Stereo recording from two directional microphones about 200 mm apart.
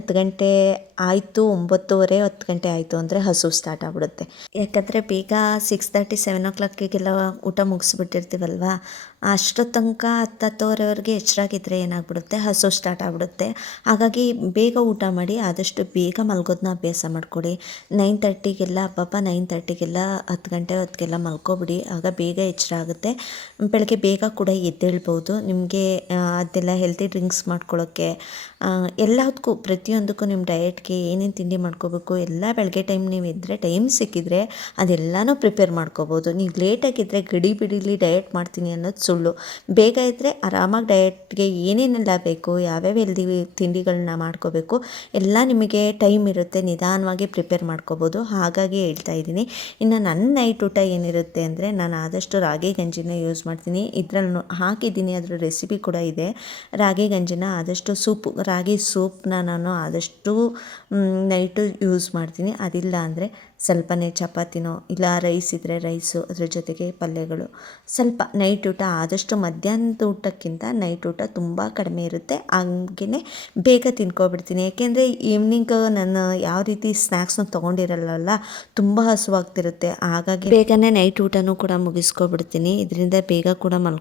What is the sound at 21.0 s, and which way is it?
A woman's voice, 30° left (ahead or behind).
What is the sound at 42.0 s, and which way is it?
A woman's voice, 25° left (ahead or behind).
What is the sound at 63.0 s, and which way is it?
A woman's voice, 25° left (ahead or behind).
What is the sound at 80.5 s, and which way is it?
A woman's voice, 40° left (ahead or behind).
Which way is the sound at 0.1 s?
25° left (ahead or behind).